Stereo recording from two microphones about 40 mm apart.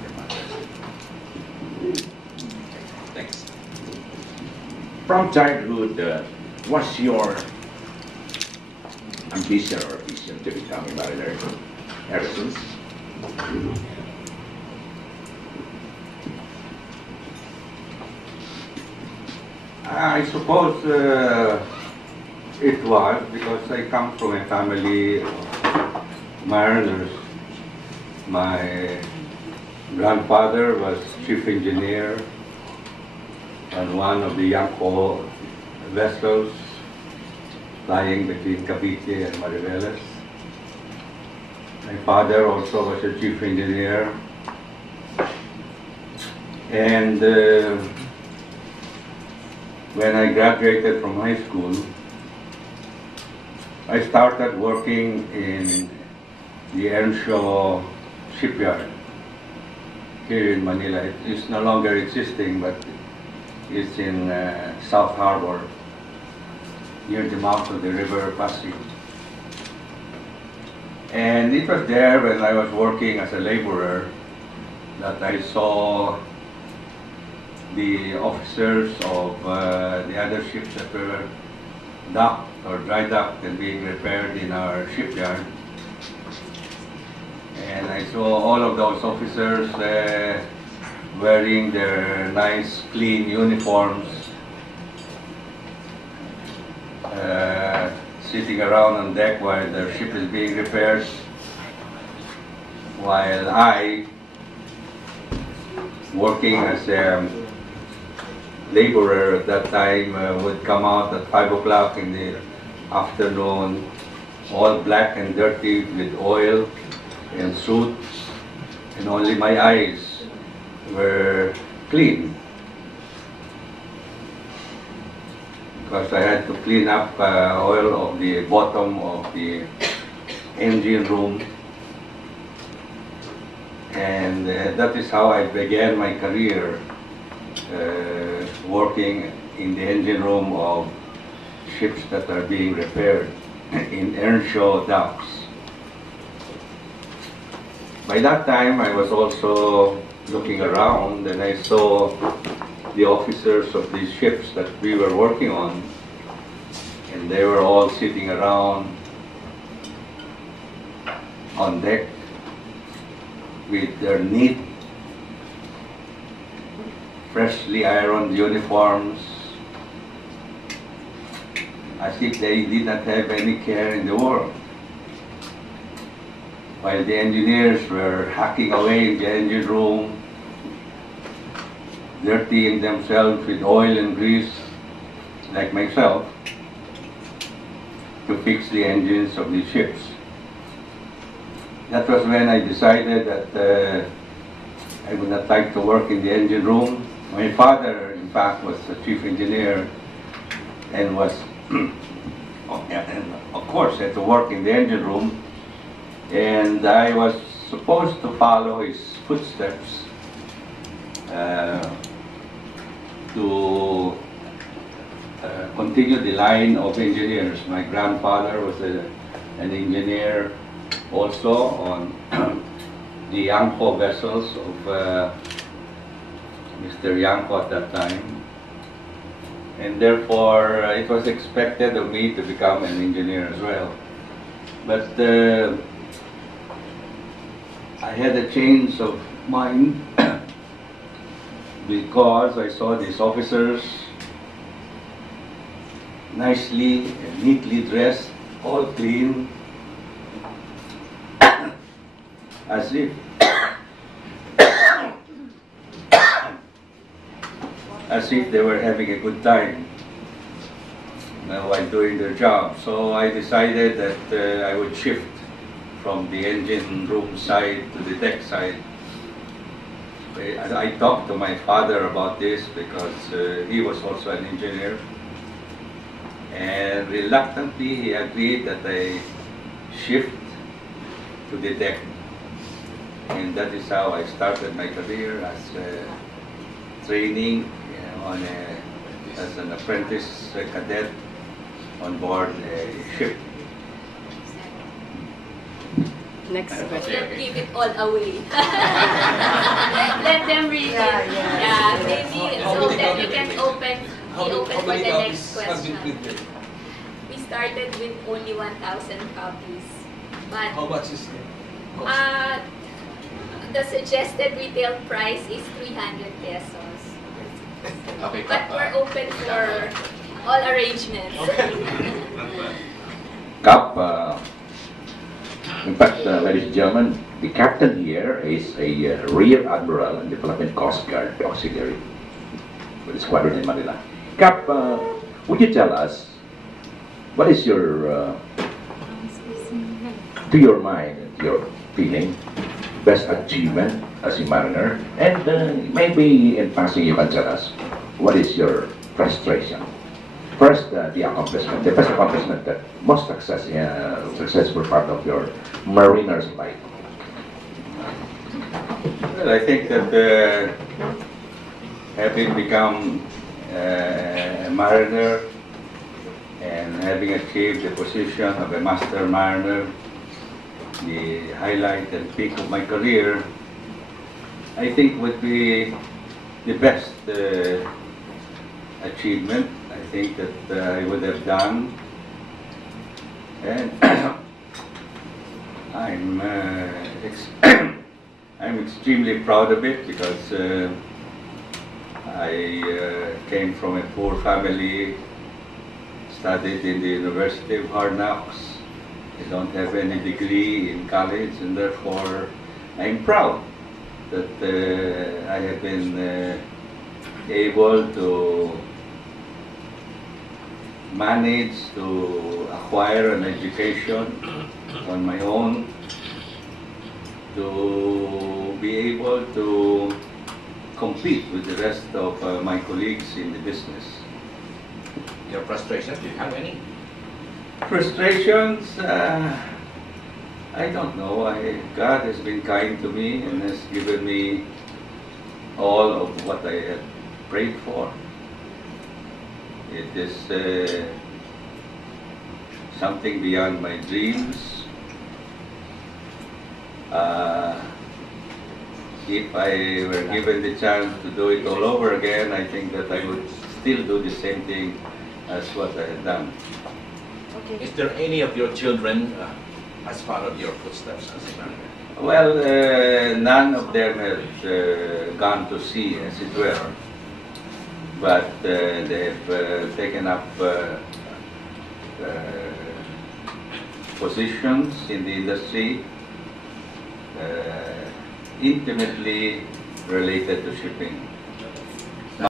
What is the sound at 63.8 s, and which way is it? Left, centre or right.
Speech, centre.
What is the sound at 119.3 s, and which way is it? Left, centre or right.
Speech, centre.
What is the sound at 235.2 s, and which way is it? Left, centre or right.
Speech, centre.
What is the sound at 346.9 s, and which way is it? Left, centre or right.
Speech, centre.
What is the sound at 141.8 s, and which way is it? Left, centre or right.
A man's voice, centre.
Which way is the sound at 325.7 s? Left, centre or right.
Centre.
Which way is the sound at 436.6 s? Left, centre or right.
Centre.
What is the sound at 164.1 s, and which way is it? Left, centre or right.
Speech, centre.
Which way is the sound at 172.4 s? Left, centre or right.
Centre.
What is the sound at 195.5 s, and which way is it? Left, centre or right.
A man's voice, centre.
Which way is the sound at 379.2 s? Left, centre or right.
Centre.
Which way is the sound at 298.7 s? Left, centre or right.
Centre.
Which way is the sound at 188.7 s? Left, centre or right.
Centre.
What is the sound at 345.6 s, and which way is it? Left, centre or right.
Speech, right.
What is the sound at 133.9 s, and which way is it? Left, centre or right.
Speech, centre.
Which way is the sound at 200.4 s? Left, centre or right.
Centre.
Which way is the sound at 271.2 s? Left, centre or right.
Centre.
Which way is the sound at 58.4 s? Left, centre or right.
Centre.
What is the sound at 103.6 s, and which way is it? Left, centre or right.
Speech, right.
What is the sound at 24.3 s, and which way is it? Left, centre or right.
A man's voice, right.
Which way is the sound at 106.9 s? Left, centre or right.
Centre.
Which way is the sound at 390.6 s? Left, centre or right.
Centre.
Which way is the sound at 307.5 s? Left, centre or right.
Centre.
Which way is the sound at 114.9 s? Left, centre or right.
Centre.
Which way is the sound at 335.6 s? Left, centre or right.
Centre.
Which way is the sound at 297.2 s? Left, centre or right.
Centre.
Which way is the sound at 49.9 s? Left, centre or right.
Centre.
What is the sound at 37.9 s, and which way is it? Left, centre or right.
A man's voice, centre.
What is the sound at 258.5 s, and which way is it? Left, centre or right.
Speech, centre.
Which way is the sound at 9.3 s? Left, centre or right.
Centre.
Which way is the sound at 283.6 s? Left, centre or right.
Centre.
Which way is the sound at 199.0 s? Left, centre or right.
Centre.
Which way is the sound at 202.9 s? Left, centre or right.
Centre.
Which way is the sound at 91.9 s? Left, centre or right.
Centre.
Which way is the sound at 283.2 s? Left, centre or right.
Centre.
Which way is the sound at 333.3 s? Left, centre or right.
Right.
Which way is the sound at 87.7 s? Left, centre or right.
Centre.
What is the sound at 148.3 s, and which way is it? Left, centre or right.
A man's voice, centre.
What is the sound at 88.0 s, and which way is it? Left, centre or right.
A man's voice, centre.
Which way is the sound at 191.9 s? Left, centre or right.
Centre.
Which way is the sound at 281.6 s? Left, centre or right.
Centre.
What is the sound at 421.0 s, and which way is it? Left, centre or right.
Mantra, centre.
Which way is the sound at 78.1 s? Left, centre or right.
Centre.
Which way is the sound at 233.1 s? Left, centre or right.
Right.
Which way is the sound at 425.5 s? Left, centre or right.
Centre.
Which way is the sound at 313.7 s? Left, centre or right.
Centre.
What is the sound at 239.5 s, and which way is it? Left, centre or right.
Speech, centre.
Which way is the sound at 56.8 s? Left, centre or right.
Centre.